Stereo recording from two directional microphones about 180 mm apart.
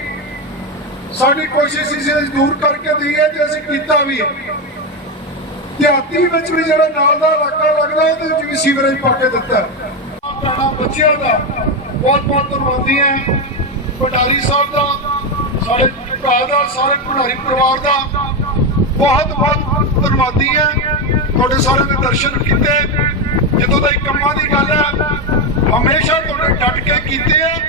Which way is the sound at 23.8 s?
35° left (ahead or behind).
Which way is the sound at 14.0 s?
35° left (ahead or behind).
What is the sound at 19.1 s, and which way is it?
A man's voice, 35° left (ahead or behind).